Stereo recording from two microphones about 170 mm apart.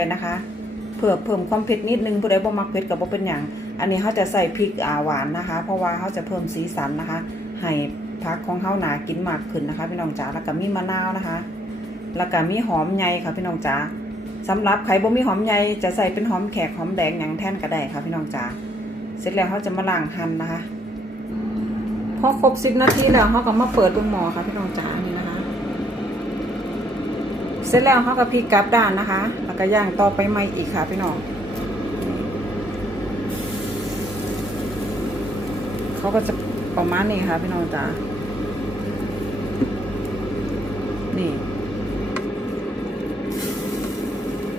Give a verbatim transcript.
นะคะเพื่อเพิ่มความเผ็ดนิดนึงผู้ใดบ่มักเผ็ดกับบ่เป็นอย่างอันนี้เขาจะใส่พริกอ่าหวานนะคะเพราะว่าเขาจะเพิ่มสีสันนะคะให้ผักของเขาหนากินมากขึ้นนะคะพี่น้องจ๋าแล้วก็มีมะนาวนะคะแล้วก็มีหอมใหญ่ค่ะพี่น้องจ๋าสำหรับใครบ่มีหอมใหญ่จะใส่เป็นหอมแขกหอมแดงอย่างแท่นก็ได้ค่ะพี่น้องจ๋าเสร็จแล้วเขาจะมาล้างหั่นนะคะพอครบสิบนาทีแล้วเขาก็มาเปิดดูหม้อค่ะพี่น้องจ๋านี่นะคะเสร็จแล้วเขาก็พลิกกลับด้านนะคะแล้วก็ย่างต่อไปใหม่อีกค่ะพี่น้องเขาก็จะประมาณนี้ค่ะพี่น้องจ๋านี่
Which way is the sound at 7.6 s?
15° left (ahead or behind).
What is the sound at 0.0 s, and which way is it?
A woman's voice, 15° left (ahead or behind).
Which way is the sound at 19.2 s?
15° left (ahead or behind).